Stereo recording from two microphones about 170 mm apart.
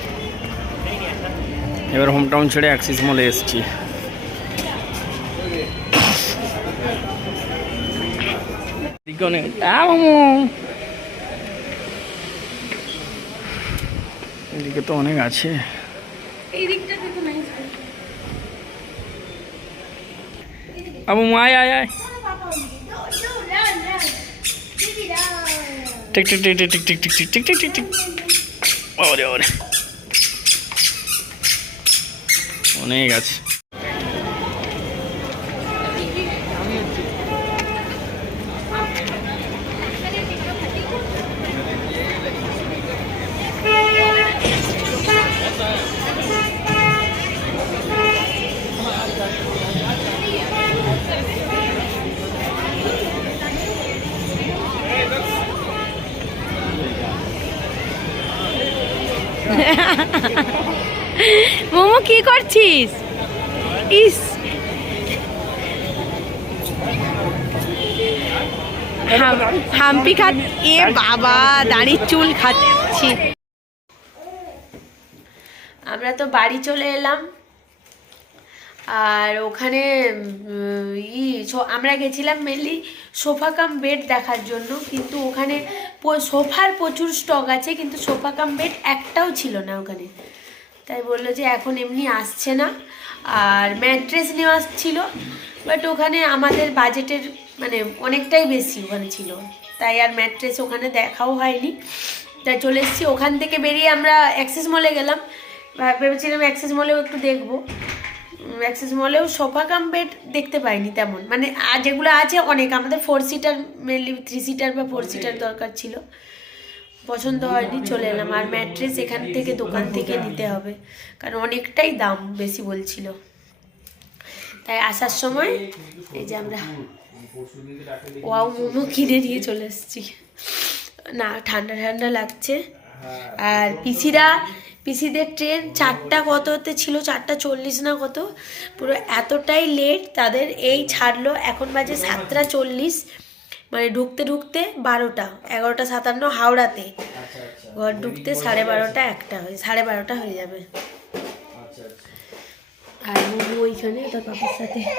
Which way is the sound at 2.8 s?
5° right (ahead or behind).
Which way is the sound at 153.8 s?
45° left (ahead or behind).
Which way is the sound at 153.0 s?
Centre (ahead or behind).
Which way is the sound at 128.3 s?
Centre (ahead or behind).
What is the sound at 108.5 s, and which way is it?
A woman's voice, 5° right (ahead or behind).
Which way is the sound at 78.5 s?
5° right (ahead or behind).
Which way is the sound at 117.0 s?
Centre (ahead or behind).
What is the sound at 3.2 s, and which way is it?
Speech, 20° right (ahead or behind).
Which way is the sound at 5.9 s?
25° right (ahead or behind).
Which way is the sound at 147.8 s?
Centre (ahead or behind).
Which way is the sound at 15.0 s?
15° right (ahead or behind).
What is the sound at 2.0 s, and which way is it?
Speech, 20° right (ahead or behind).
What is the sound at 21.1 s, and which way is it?
Speech, centre (ahead or behind).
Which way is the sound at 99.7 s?
Centre (ahead or behind).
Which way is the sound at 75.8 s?
Centre (ahead or behind).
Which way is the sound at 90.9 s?
Centre (ahead or behind).